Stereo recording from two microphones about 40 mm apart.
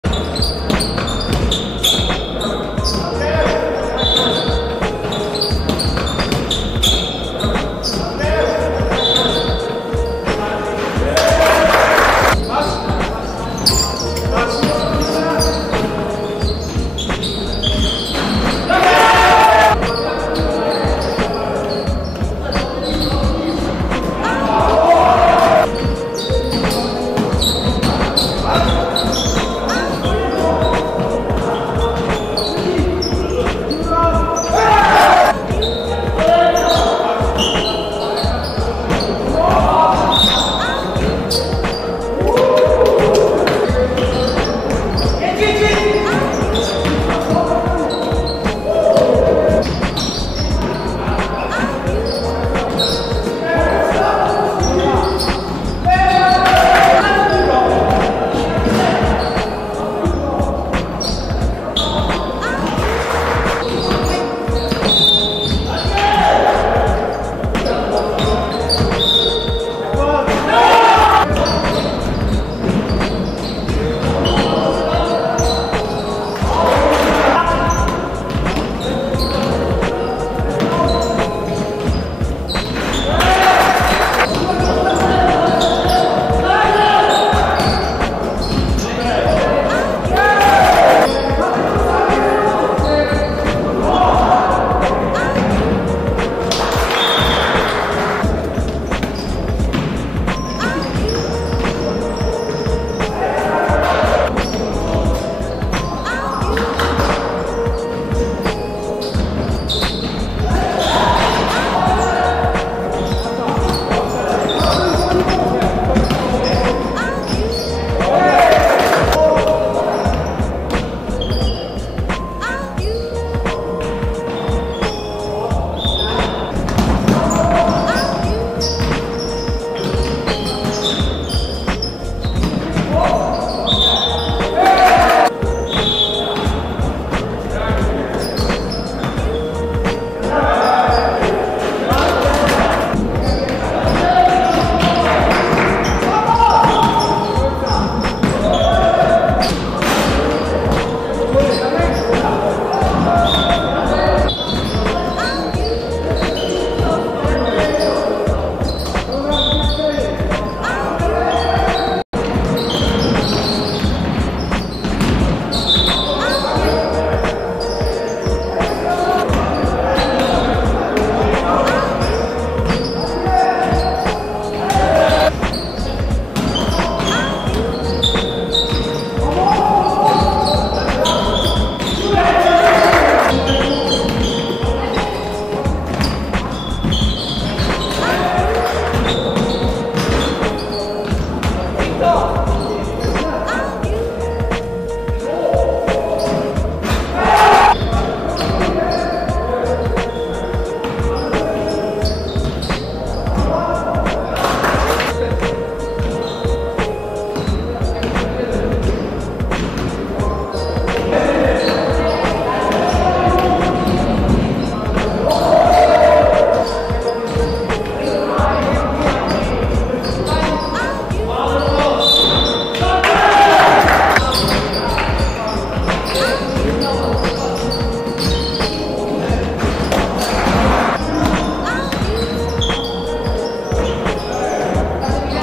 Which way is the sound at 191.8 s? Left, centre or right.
Centre.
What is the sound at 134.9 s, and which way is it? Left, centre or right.
Music, centre.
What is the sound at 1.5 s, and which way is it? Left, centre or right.
Basketball bounce, centre.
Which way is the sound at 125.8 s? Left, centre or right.
Centre.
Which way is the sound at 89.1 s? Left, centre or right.
Centre.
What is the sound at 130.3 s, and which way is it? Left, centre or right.
Music, centre.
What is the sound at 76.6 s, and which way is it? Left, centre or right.
Music, centre.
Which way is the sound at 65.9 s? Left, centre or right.
Centre.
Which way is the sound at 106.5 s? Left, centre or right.
Centre.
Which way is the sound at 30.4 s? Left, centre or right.
Centre.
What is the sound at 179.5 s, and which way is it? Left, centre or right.
Basketball bounce, centre.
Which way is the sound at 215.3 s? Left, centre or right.
Centre.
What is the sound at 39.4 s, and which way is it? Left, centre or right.
Basketball bounce, centre.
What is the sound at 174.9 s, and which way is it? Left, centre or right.
Basketball bounce, centre.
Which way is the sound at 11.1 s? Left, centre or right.
Centre.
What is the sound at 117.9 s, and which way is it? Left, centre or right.
Music, centre.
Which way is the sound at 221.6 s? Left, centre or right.
Centre.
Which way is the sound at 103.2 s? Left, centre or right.
Centre.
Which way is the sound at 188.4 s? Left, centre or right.
Centre.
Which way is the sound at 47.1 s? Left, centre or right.
Centre.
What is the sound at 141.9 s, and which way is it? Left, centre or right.
Music, centre.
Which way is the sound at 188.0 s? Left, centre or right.
Centre.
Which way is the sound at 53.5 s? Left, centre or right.
Centre.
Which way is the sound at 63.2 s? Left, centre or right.
Centre.